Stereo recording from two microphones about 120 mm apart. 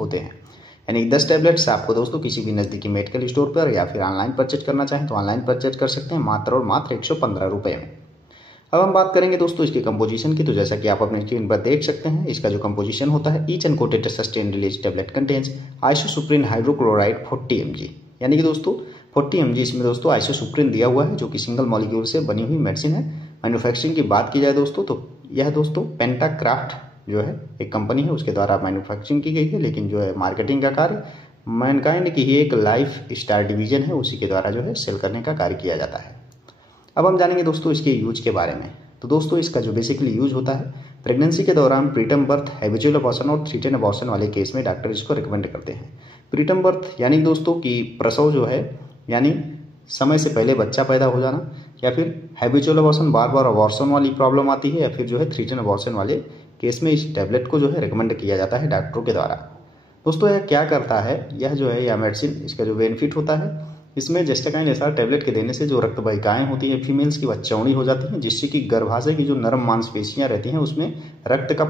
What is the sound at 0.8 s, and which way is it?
A man's voice, 40° left (ahead or behind).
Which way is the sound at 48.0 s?
40° left (ahead or behind).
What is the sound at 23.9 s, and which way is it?
Speech, 40° left (ahead or behind).